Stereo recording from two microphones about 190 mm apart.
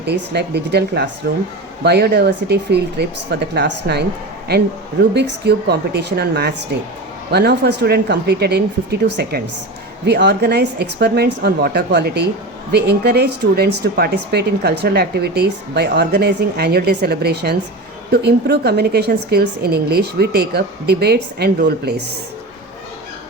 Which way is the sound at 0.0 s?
60° right (ahead or behind).